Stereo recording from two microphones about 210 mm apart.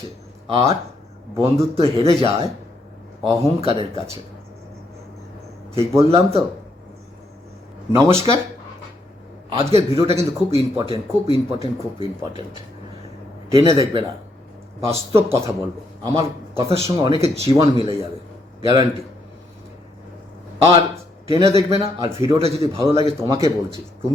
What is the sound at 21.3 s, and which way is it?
Speech, 30° right (ahead or behind).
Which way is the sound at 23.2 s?
15° right (ahead or behind).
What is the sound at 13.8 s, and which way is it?
Speech, 25° right (ahead or behind).